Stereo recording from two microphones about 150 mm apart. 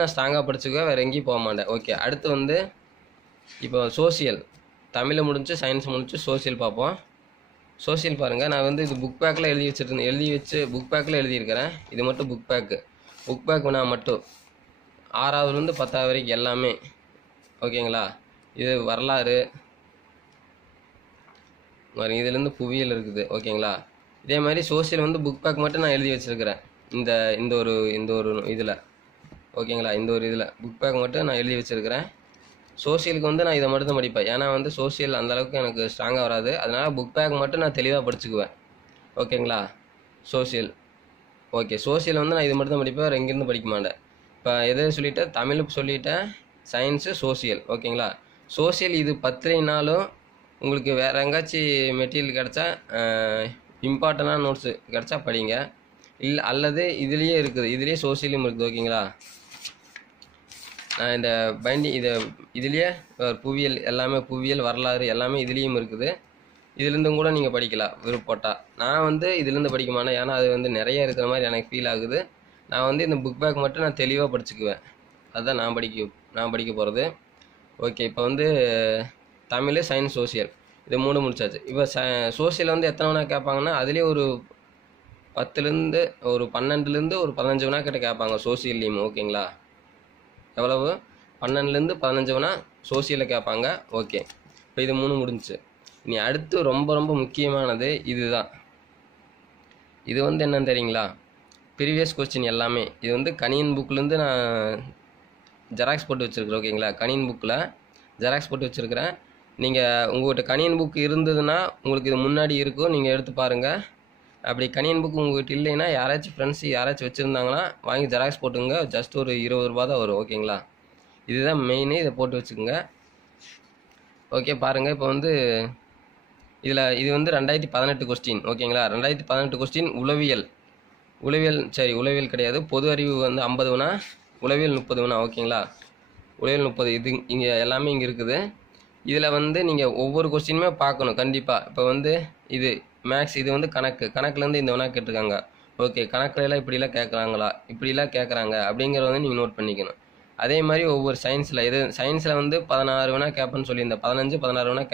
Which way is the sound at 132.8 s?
15° right (ahead or behind).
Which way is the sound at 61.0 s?
10° right (ahead or behind).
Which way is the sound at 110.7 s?
10° right (ahead or behind).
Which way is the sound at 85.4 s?
15° right (ahead or behind).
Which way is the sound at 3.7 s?
10° right (ahead or behind).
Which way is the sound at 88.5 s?
15° right (ahead or behind).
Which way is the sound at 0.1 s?
5° right (ahead or behind).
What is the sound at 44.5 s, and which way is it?
Speech, 15° right (ahead or behind).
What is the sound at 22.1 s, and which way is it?
A man's voice, 15° right (ahead or behind).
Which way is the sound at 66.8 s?
15° right (ahead or behind).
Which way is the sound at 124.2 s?
5° right (ahead or behind).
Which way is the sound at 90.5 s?
15° right (ahead or behind).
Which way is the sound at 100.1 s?
10° right (ahead or behind).